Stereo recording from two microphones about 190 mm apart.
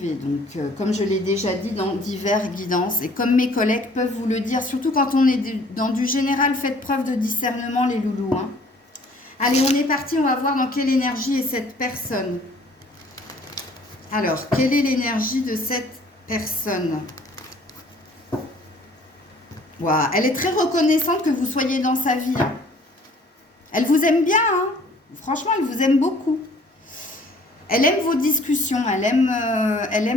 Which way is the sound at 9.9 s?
50° left (ahead or behind).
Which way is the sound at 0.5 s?
40° left (ahead or behind).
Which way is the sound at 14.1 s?
50° left (ahead or behind).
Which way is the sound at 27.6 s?
50° left (ahead or behind).